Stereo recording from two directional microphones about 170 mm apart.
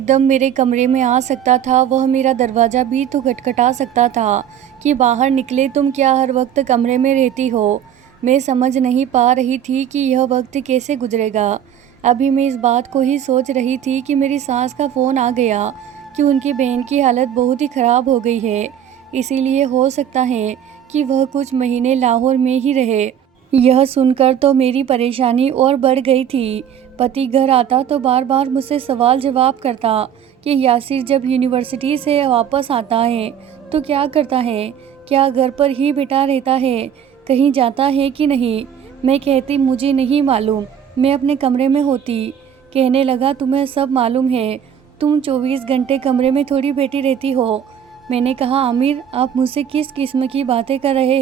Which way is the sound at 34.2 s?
35° right (ahead or behind).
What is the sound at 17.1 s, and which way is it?
A woman's voice, 40° right (ahead or behind).